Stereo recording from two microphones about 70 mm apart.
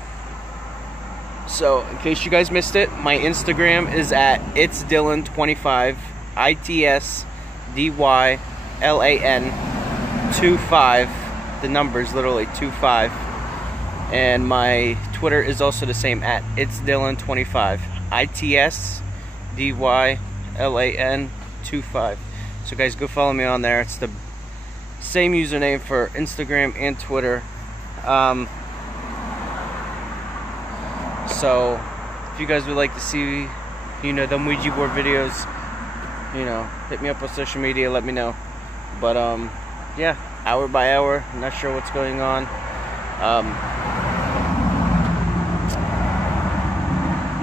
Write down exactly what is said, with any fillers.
So, in case you guys missed it, my Instagram is at it's Dylan twenty-five, I T S D Y L A N two five. The number's literally two five. And my Twitter is also the same, at it's Dylan twenty-five, I T S D Y L A N two five. So guys, go follow me on there. It's the same username for Instagram and Twitter. Um, so if you guys would like to see, you know, the Ouija board videos, you know, hit me up on social media, let me know. But um, yeah, hour by hour, I'm not sure what's going on. Um,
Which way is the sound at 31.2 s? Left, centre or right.
Centre.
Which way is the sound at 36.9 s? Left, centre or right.
Left.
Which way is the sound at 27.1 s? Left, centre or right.
Centre.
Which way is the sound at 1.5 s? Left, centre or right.
Centre.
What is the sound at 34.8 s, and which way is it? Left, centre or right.
Speech, left.